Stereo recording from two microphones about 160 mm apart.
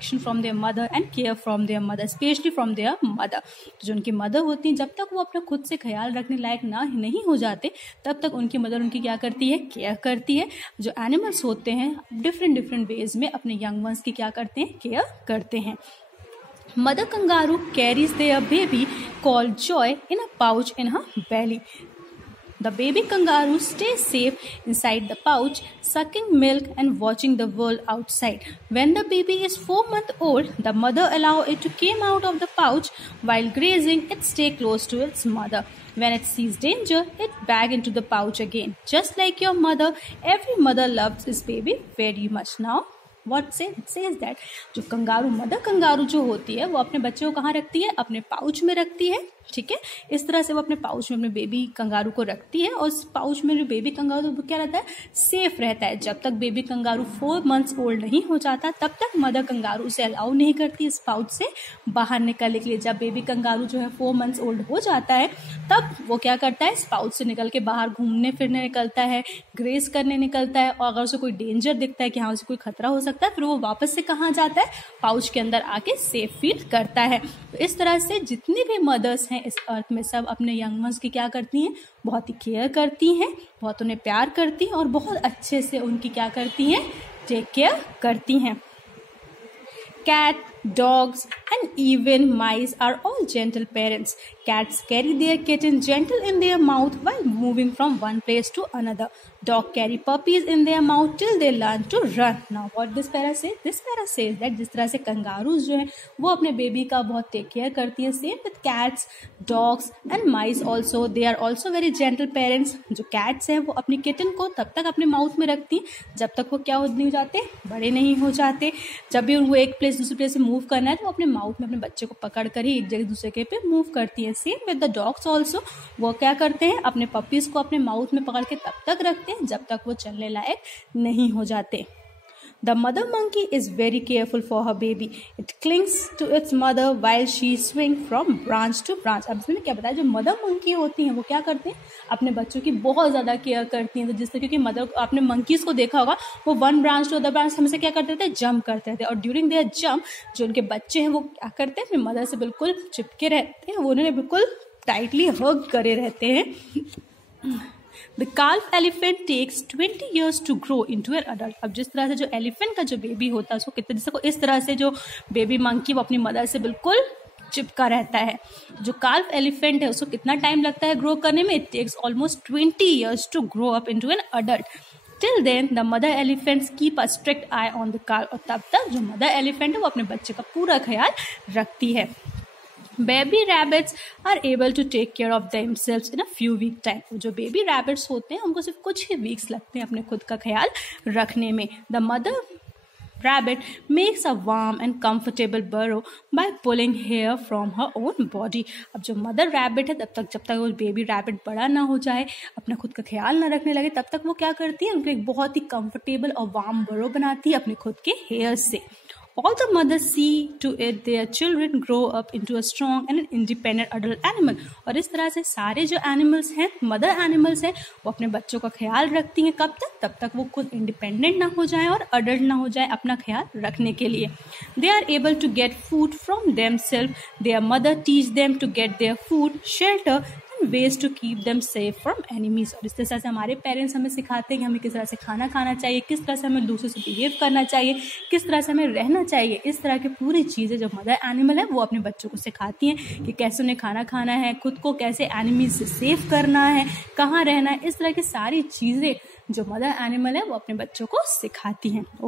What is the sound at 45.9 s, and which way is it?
A woman's voice, 5° left (ahead or behind).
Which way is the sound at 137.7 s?
10° left (ahead or behind).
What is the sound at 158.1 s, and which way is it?
A woman's voice, centre (ahead or behind).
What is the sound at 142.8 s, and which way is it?
A woman's voice, 5° left (ahead or behind).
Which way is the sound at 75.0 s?
Centre (ahead or behind).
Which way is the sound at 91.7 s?
10° left (ahead or behind).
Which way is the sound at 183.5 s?
5° right (ahead or behind).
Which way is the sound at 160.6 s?
5° left (ahead or behind).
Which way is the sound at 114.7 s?
5° left (ahead or behind).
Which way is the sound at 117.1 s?
15° left (ahead or behind).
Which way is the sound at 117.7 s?
5° left (ahead or behind).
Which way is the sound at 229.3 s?
10° right (ahead or behind).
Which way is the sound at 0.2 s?
5° left (ahead or behind).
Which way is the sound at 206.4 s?
15° right (ahead or behind).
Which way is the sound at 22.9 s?
Centre (ahead or behind).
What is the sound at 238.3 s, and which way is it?
A woman's voice, 5° right (ahead or behind).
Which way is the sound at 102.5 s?
20° left (ahead or behind).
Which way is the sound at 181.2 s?
5° right (ahead or behind).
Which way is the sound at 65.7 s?
5° left (ahead or behind).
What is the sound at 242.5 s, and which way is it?
A woman's voice, centre (ahead or behind).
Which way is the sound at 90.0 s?
5° left (ahead or behind).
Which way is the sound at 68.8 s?
5° left (ahead or behind).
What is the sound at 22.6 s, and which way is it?
Speech, centre (ahead or behind).